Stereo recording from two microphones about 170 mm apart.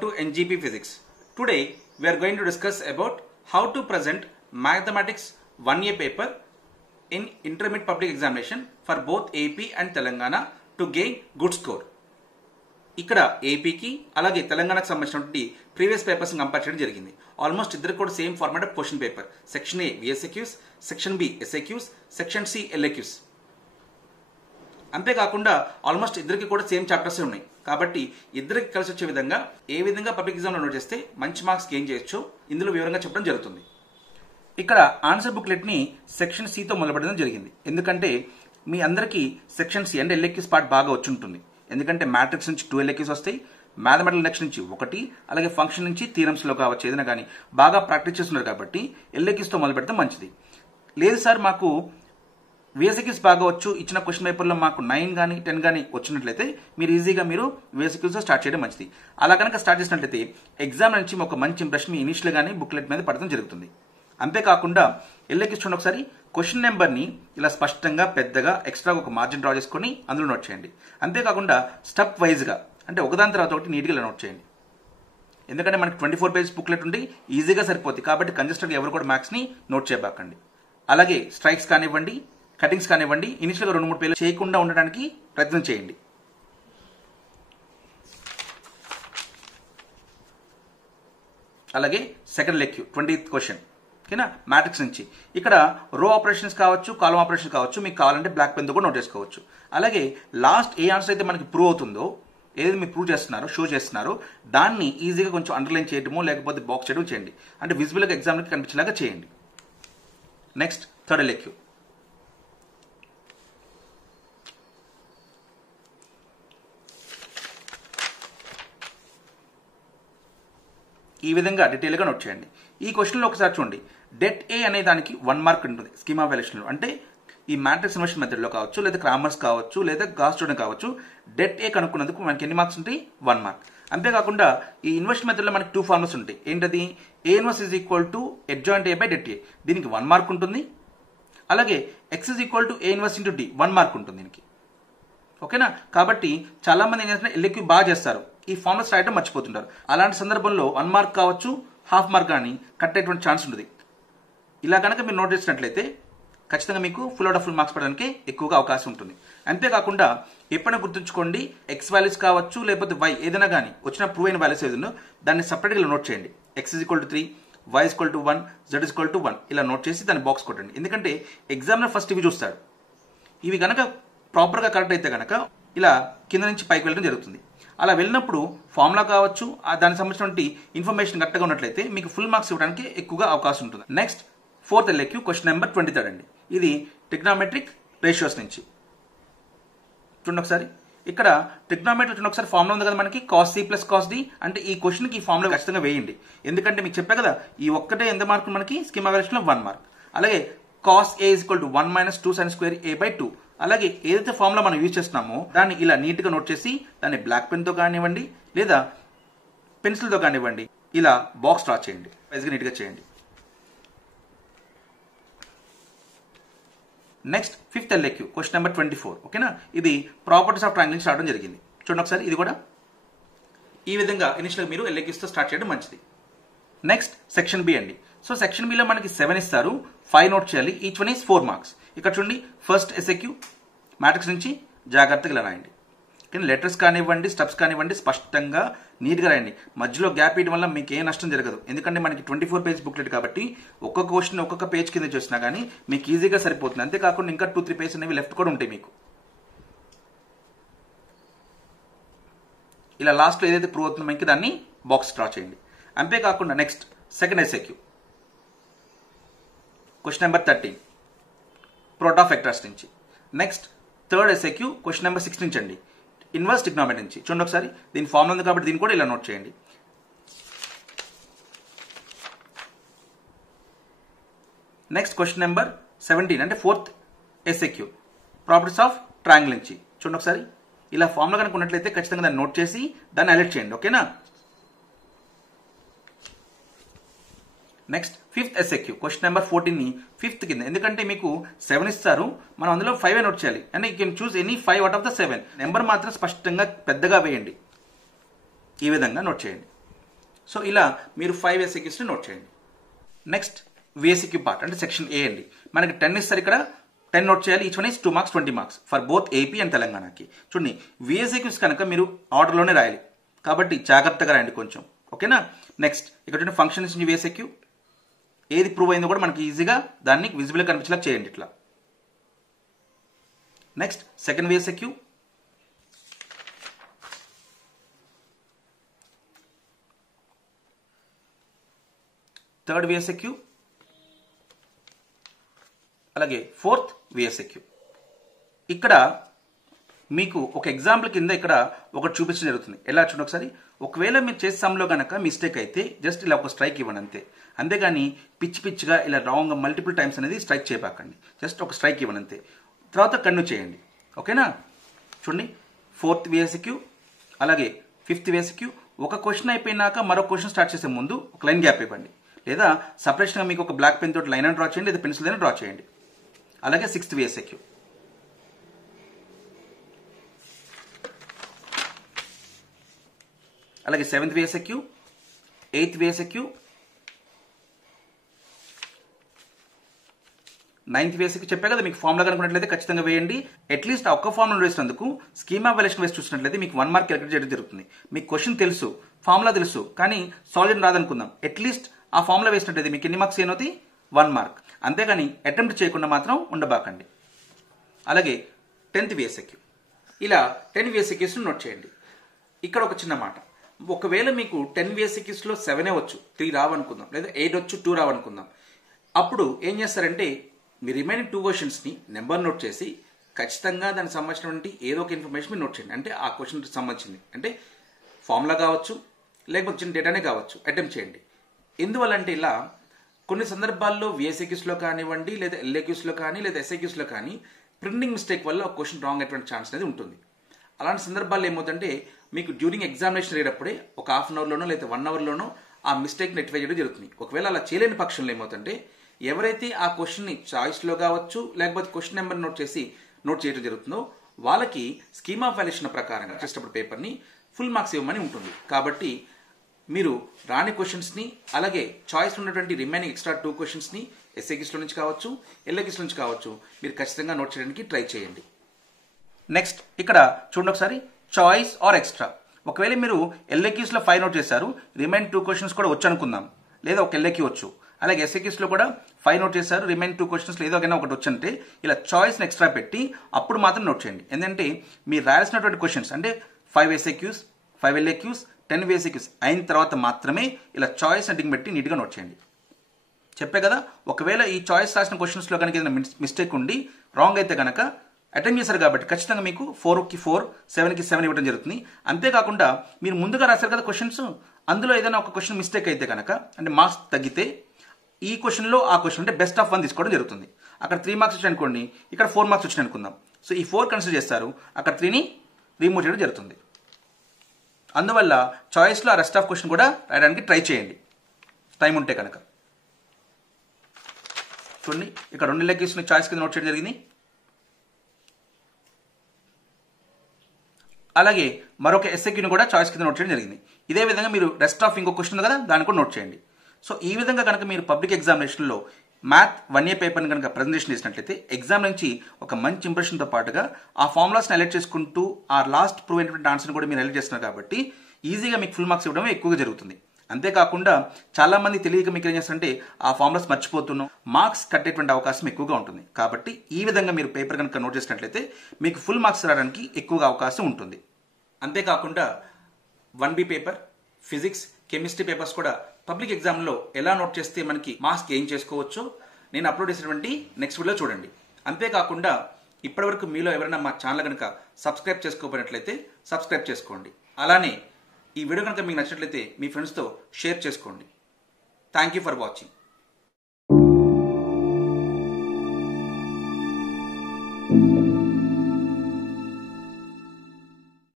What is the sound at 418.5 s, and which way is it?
A man's voice, centre (ahead or behind).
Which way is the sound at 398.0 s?
5° right (ahead or behind).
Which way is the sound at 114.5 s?
10° right (ahead or behind).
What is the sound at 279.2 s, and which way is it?
Speech, 5° right (ahead or behind).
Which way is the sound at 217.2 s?
5° right (ahead or behind).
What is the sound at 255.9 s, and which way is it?
Speech, 5° right (ahead or behind).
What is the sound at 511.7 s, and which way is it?
Speech, centre (ahead or behind).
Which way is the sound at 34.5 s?
10° right (ahead or behind).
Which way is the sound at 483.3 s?
Centre (ahead or behind).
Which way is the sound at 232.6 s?
5° right (ahead or behind).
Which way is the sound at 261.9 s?
5° right (ahead or behind).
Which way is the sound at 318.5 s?
5° right (ahead or behind).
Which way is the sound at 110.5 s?
5° right (ahead or behind).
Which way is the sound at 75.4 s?
5° right (ahead or behind).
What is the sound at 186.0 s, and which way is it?
Speech, 10° right (ahead or behind).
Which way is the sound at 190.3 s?
10° right (ahead or behind).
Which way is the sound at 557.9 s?
Centre (ahead or behind).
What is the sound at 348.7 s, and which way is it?
Speech, 10° right (ahead or behind).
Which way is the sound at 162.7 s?
5° right (ahead or behind).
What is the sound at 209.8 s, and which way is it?
Speech, 5° right (ahead or behind).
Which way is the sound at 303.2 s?
5° right (ahead or behind).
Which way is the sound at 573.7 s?
Centre (ahead or behind).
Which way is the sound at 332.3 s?
5° right (ahead or behind).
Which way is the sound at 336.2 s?
5° right (ahead or behind).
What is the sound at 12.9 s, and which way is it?
Speech, centre (ahead or behind).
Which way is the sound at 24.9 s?
Centre (ahead or behind).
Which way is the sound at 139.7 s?
5° right (ahead or behind).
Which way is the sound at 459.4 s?
Centre (ahead or behind).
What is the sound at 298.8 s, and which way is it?
Speech, 5° right (ahead or behind).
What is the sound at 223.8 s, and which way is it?
Speech, centre (ahead or behind).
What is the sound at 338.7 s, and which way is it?
Speech, 5° right (ahead or behind).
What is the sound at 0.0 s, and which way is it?
Speech, centre (ahead or behind).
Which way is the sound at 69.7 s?
5° right (ahead or behind).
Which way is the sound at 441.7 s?
Centre (ahead or behind).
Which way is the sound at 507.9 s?
Centre (ahead or behind).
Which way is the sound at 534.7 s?
5° right (ahead or behind).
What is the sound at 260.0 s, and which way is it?
Speech, 5° right (ahead or behind).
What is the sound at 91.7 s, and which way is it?
Speech, 5° right (ahead or behind).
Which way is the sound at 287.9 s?
5° right (ahead or behind).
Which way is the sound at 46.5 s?
10° right (ahead or behind).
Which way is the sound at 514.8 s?
10° right (ahead or behind).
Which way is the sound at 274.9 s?
10° right (ahead or behind).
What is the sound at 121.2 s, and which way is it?
A man's voice, 5° right (ahead or behind).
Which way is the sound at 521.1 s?
5° right (ahead or behind).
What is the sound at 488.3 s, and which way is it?
A man's voice, centre (ahead or behind).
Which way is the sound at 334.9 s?
25° left (ahead or behind).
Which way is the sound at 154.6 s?
5° right (ahead or behind).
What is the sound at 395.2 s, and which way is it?
Speech, 10° right (ahead or behind).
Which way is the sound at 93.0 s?
5° right (ahead or behind).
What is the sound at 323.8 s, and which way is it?
Speech, 5° right (ahead or behind).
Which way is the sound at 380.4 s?
5° right (ahead or behind).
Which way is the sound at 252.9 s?
5° right (ahead or behind).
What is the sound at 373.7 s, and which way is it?
Speech, 5° right (ahead or behind).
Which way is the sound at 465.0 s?
5° right (ahead or behind).